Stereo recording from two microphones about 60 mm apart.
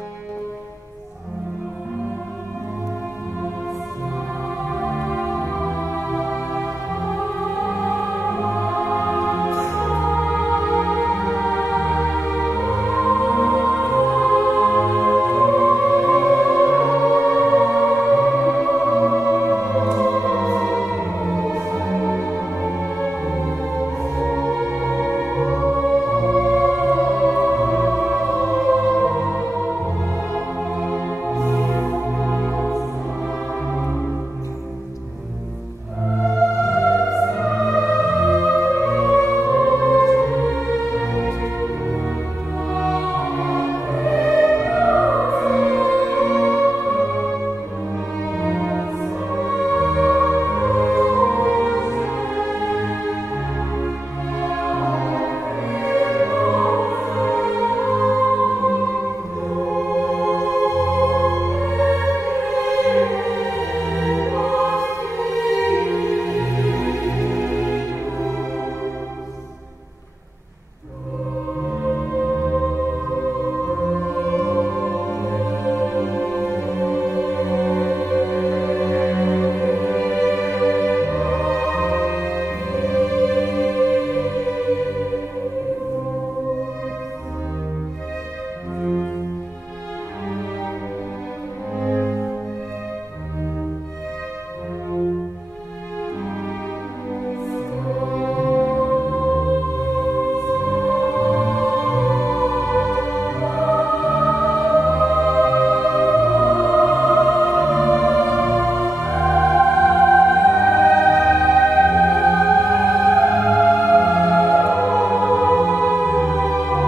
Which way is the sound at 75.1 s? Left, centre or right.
Right.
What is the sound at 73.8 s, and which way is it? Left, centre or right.
Music, centre.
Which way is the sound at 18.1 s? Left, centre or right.
Centre.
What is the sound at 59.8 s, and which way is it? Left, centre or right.
Music, centre.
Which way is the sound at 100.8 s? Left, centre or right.
Centre.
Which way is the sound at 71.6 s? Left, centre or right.
Right.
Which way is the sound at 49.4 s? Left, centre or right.
Centre.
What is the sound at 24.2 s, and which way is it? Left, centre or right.
Music, centre.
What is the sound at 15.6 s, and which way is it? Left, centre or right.
Music, centre.